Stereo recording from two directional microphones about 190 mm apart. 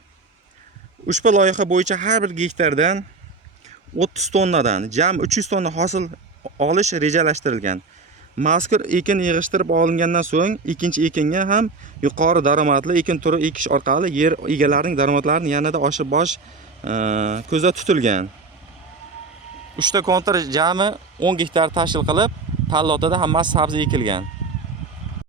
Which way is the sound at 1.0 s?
40° right (ahead or behind).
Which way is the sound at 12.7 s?
45° right (ahead or behind).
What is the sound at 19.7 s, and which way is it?
Speech, 20° right (ahead or behind).